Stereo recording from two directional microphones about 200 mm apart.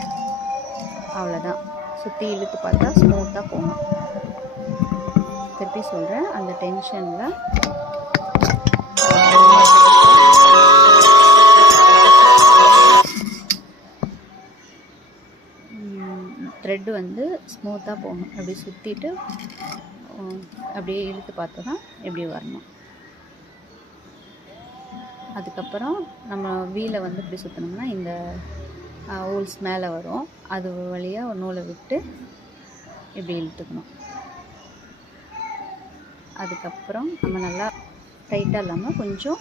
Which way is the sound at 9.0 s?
15° right (ahead or behind).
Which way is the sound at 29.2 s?
10° right (ahead or behind).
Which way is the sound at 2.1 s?
10° right (ahead or behind).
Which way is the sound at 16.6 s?
10° right (ahead or behind).